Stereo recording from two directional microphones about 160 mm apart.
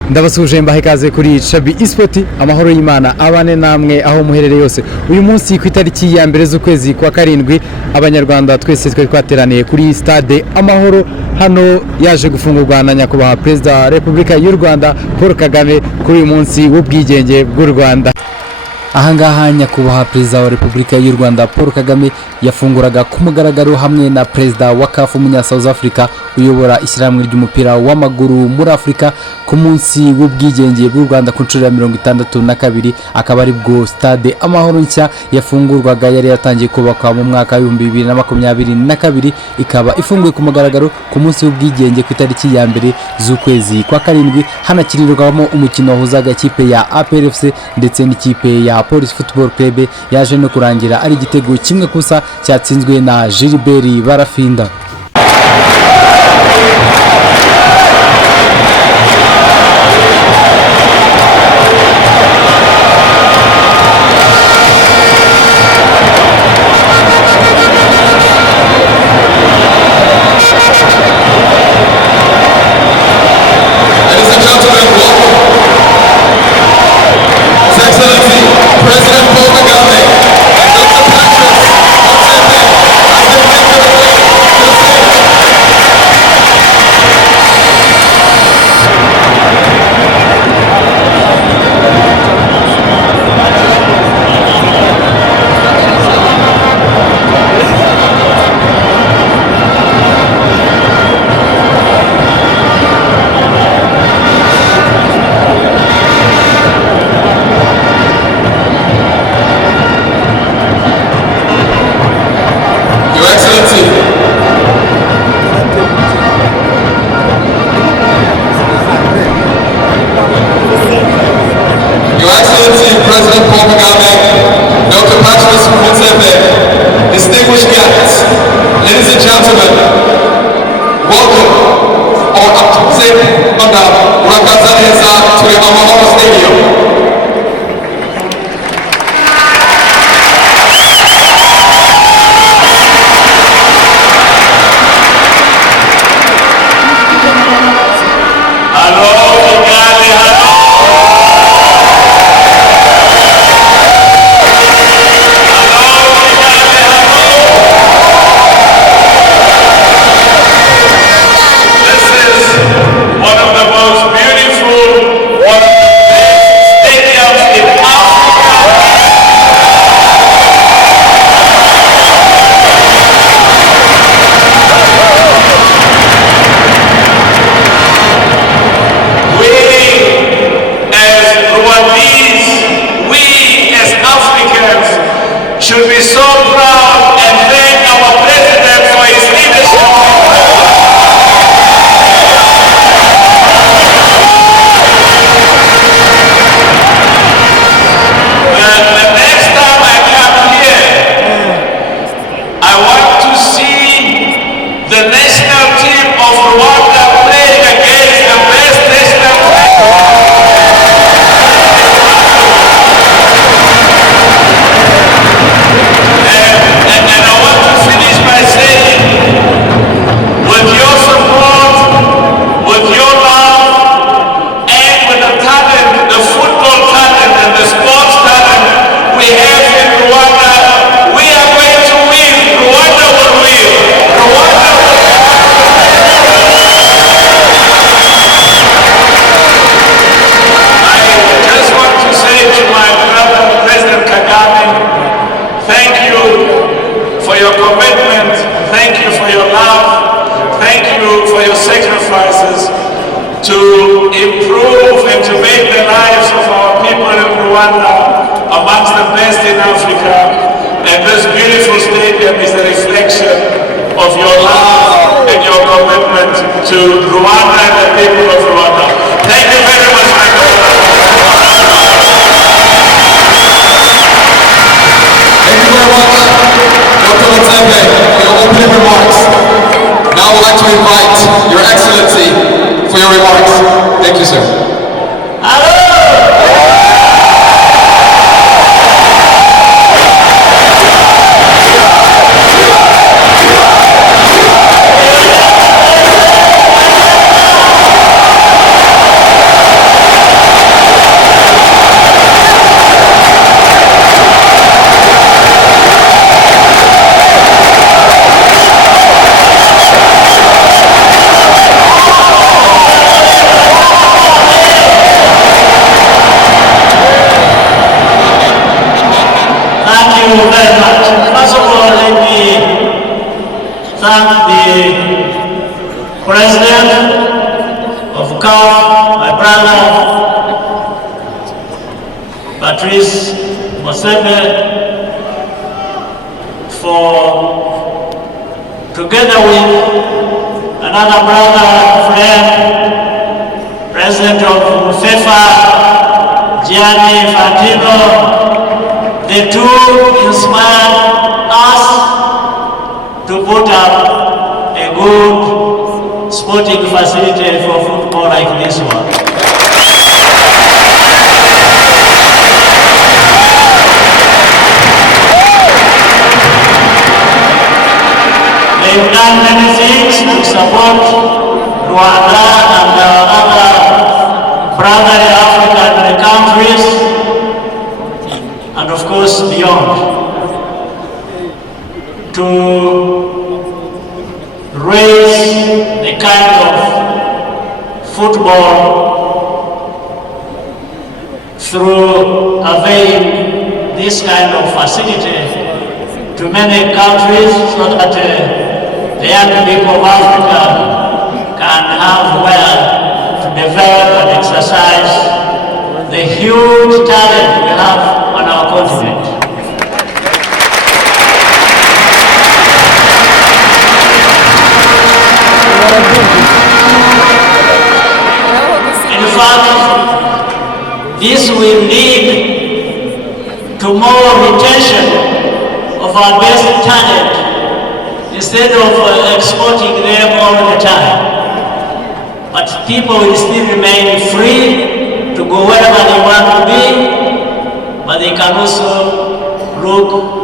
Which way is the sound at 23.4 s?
30° right (ahead or behind).